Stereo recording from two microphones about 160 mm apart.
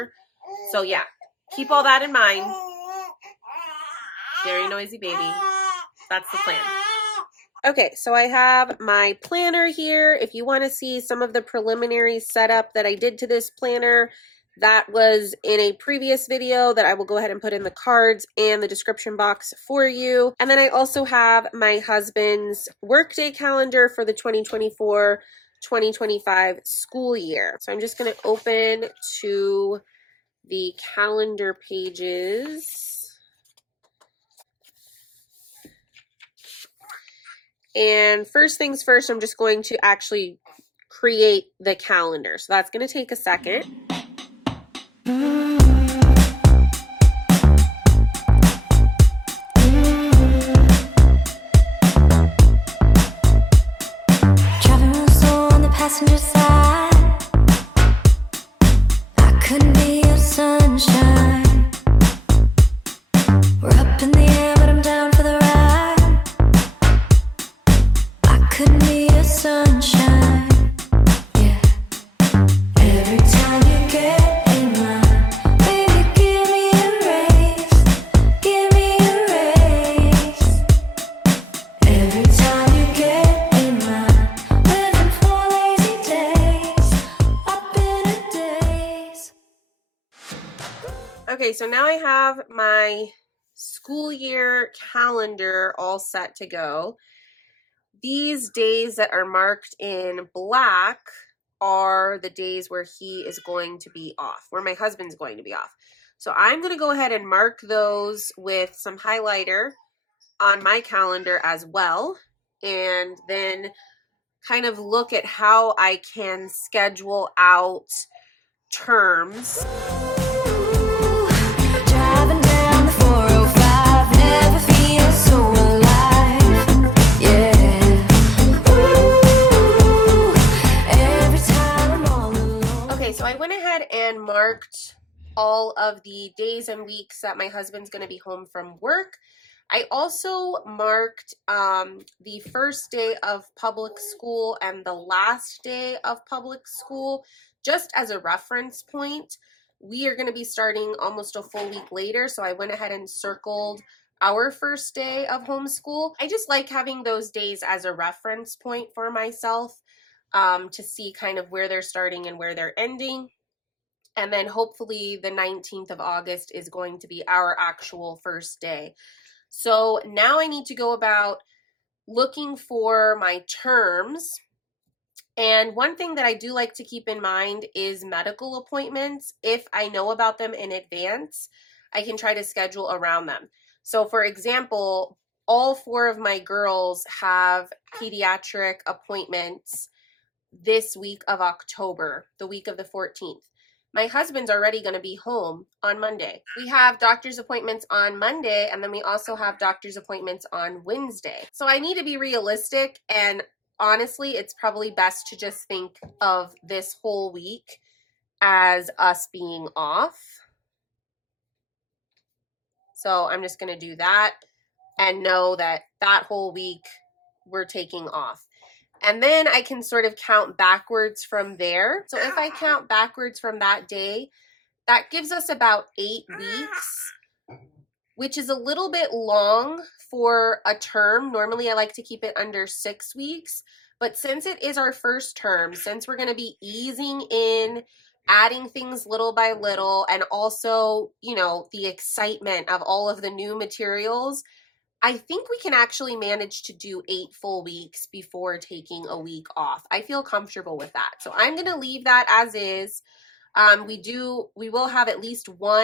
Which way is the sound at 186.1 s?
20° left (ahead or behind).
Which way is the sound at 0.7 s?
10° left (ahead or behind).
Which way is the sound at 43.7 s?
Centre (ahead or behind).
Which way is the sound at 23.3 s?
20° left (ahead or behind).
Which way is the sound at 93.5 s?
25° left (ahead or behind).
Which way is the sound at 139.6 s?
25° left (ahead or behind).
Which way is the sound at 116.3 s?
15° left (ahead or behind).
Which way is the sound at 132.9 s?
25° left (ahead or behind).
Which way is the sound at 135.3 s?
25° left (ahead or behind).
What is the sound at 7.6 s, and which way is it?
Speech, 25° left (ahead or behind).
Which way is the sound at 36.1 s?
30° left (ahead or behind).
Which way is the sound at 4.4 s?
5° left (ahead or behind).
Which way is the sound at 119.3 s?
Centre (ahead or behind).